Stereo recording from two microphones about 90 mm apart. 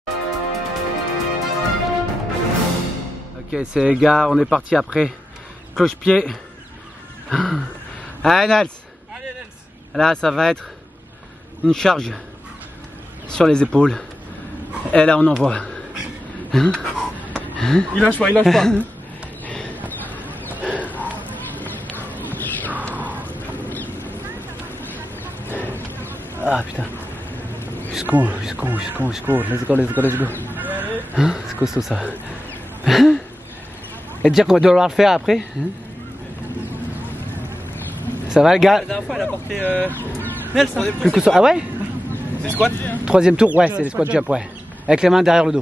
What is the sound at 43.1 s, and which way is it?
Speech, 10° right (ahead or behind).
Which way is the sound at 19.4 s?
15° left (ahead or behind).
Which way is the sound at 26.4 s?
20° left (ahead or behind).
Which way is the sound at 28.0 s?
20° right (ahead or behind).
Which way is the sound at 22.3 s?
20° left (ahead or behind).